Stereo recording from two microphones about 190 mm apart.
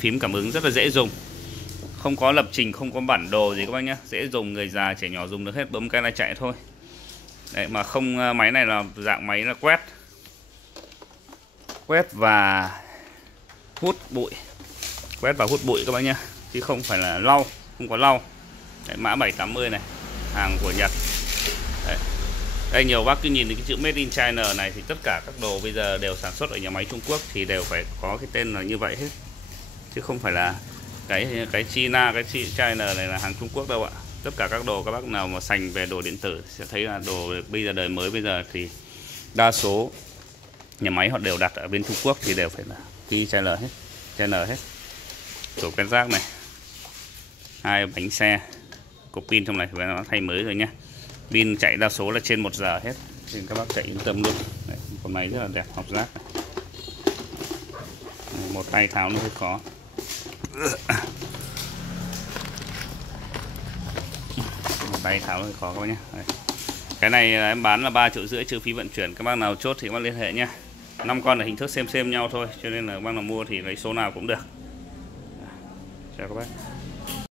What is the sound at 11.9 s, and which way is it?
Speech, 15° right (ahead or behind).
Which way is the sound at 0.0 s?
Centre (ahead or behind).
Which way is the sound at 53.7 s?
30° right (ahead or behind).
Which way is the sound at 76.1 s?
5° right (ahead or behind).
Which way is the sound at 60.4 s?
15° right (ahead or behind).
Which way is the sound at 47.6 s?
5° right (ahead or behind).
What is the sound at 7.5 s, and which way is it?
Speech, 5° right (ahead or behind).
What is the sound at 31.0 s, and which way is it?
Speech, centre (ahead or behind).